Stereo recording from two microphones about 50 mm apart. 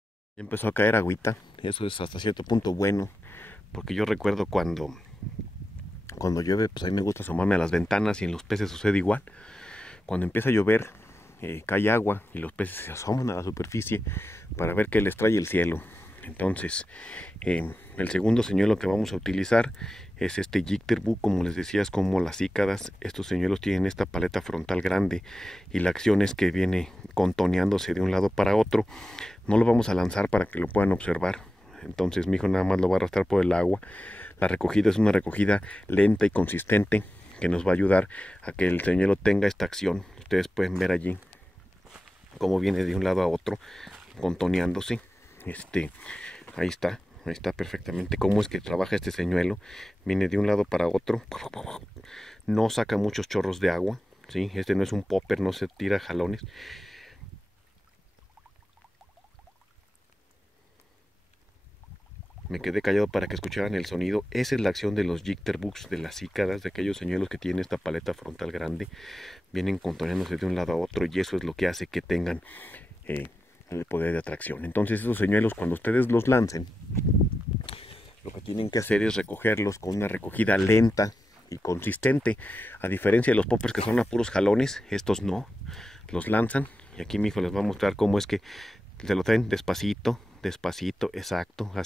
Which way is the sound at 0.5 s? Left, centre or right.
Left.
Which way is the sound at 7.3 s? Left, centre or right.
Left.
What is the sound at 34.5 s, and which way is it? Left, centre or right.
Speech, centre.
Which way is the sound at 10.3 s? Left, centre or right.
Left.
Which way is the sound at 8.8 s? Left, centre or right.
Centre.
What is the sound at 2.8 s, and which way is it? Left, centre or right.
Speech, left.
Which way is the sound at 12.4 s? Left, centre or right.
Left.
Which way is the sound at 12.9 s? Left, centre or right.
Left.